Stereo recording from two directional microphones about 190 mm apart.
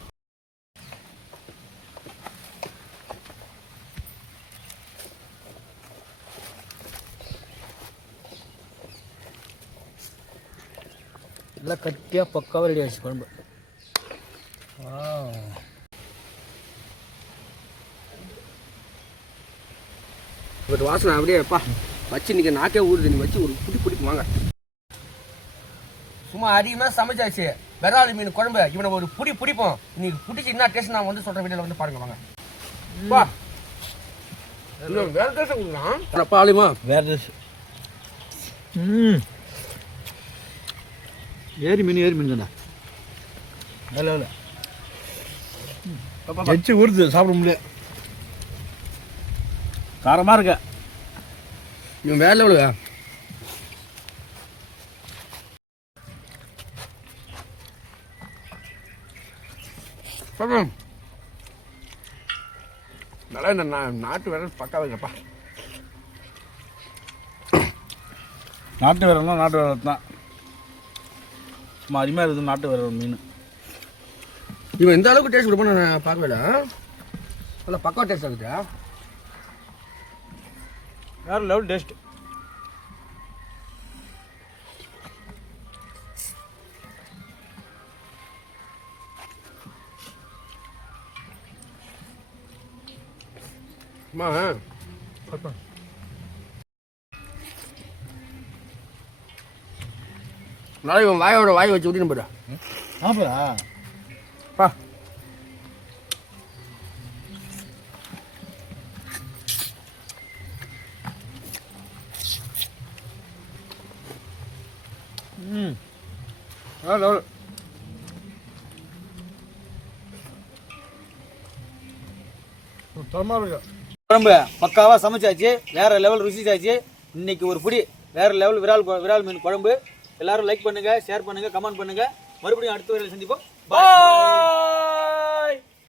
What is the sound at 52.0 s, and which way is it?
Speech, 60° left (ahead or behind).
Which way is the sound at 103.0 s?
35° right (ahead or behind).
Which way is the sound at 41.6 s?
Centre (ahead or behind).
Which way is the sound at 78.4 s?
5° left (ahead or behind).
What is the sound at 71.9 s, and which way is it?
Speech, centre (ahead or behind).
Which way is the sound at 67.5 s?
25° left (ahead or behind).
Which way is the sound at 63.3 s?
10° right (ahead or behind).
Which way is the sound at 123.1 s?
15° right (ahead or behind).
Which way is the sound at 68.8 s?
40° right (ahead or behind).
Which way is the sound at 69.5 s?
Centre (ahead or behind).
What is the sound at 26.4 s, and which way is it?
A man's voice, 15° left (ahead or behind).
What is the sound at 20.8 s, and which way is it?
Speech, 5° left (ahead or behind).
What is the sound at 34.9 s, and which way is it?
A man's voice, 15° left (ahead or behind).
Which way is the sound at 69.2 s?
15° right (ahead or behind).